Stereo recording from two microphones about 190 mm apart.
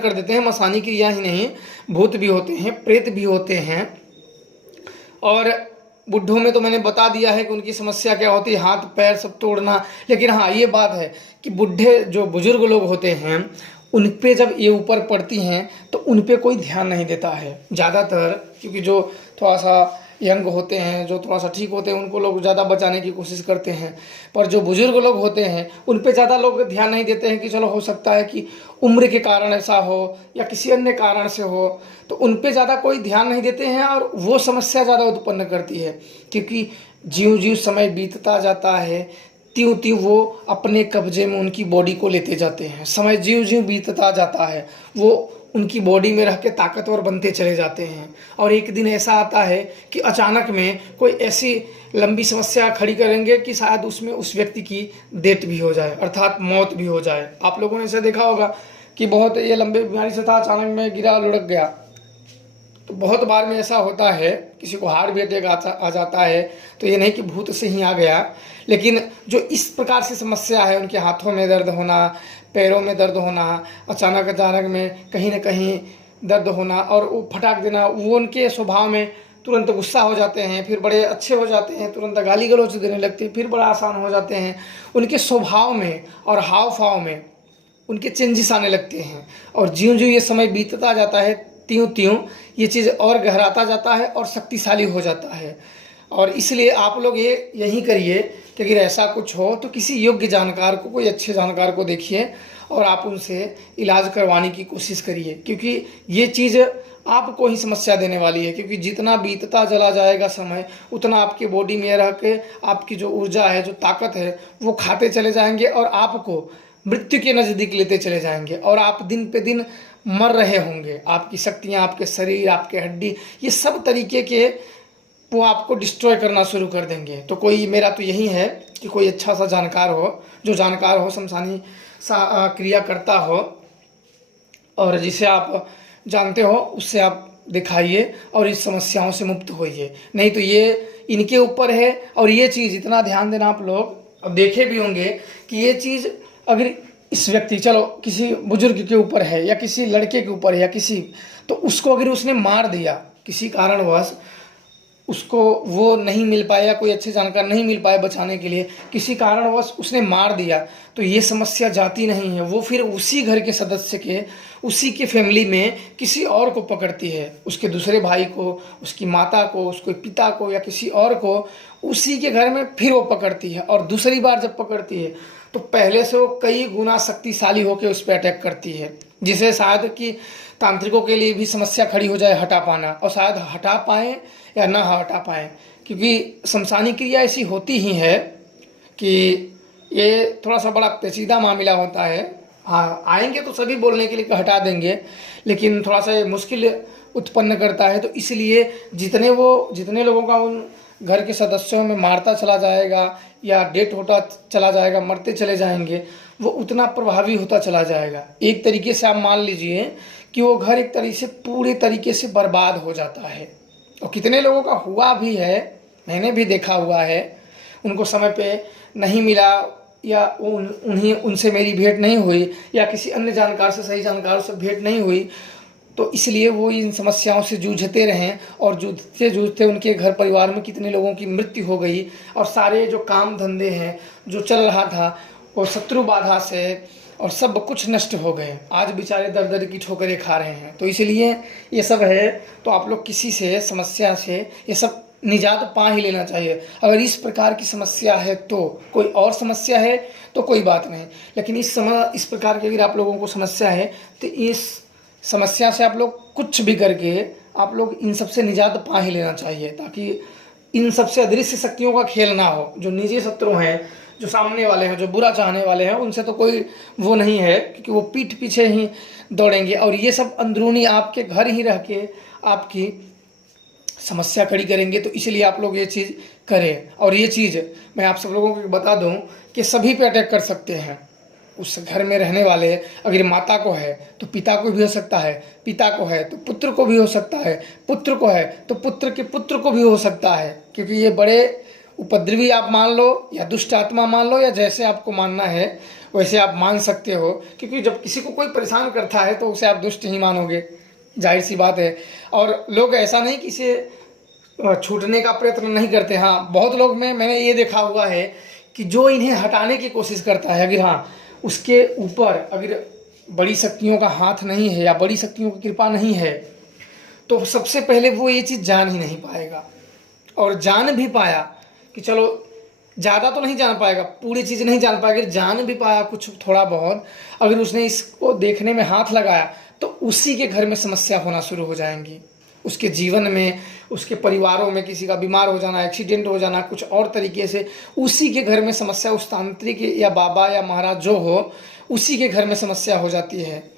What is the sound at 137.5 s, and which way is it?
Speech, 30° right (ahead or behind).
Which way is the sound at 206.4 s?
35° right (ahead or behind).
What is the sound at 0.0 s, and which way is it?
A man's voice, 35° right (ahead or behind).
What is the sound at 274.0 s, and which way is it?
Speech, 30° right (ahead or behind).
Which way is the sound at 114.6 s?
35° right (ahead or behind).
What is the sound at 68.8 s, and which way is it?
Speech, 35° right (ahead or behind).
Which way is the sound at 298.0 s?
40° right (ahead or behind).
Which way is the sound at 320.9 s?
35° right (ahead or behind).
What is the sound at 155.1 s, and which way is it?
Speech, 30° right (ahead or behind).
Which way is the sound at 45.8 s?
35° right (ahead or behind).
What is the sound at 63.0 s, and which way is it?
Speech, 40° right (ahead or behind).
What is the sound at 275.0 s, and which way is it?
A woman's voice, 30° right (ahead or behind).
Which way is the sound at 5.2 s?
35° right (ahead or behind).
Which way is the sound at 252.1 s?
40° right (ahead or behind).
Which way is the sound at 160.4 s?
30° right (ahead or behind).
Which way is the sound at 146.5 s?
25° right (ahead or behind).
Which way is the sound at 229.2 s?
30° right (ahead or behind).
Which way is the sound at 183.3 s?
30° right (ahead or behind).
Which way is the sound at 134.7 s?
35° right (ahead or behind).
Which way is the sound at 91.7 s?
35° right (ahead or behind).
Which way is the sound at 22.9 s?
35° right (ahead or behind).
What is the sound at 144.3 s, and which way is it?
Speech, 45° right (ahead or behind).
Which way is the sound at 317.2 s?
45° right (ahead or behind).